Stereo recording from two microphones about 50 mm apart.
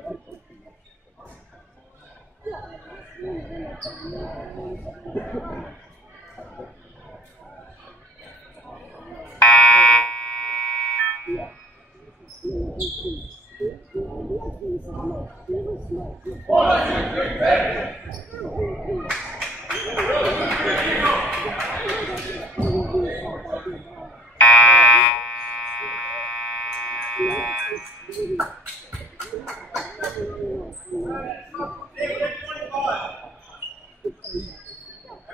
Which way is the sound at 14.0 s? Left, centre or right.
Centre.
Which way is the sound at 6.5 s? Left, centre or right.
Centre.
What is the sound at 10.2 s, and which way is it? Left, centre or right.
Fire alarm, left.